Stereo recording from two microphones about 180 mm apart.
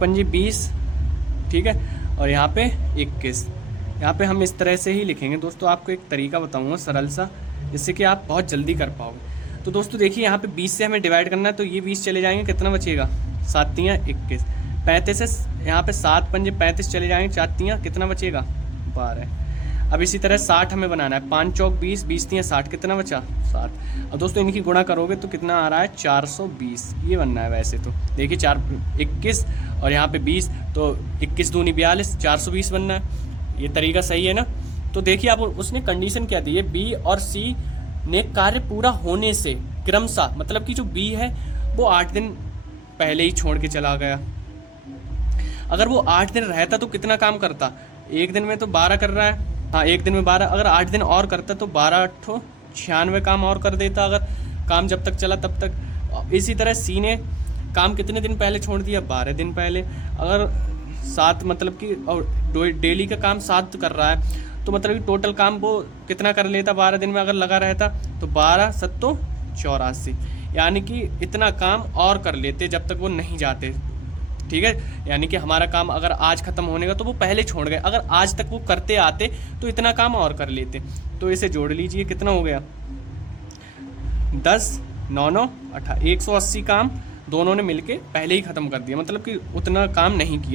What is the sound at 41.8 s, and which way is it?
Speech, 45° right (ahead or behind).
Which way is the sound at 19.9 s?
55° right (ahead or behind).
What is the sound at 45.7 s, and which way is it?
Speech, 50° right (ahead or behind).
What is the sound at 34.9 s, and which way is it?
Speech, 45° right (ahead or behind).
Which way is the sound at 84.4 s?
45° right (ahead or behind).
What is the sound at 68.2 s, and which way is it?
Speech, 45° right (ahead or behind).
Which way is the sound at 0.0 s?
55° right (ahead or behind).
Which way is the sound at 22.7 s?
55° right (ahead or behind).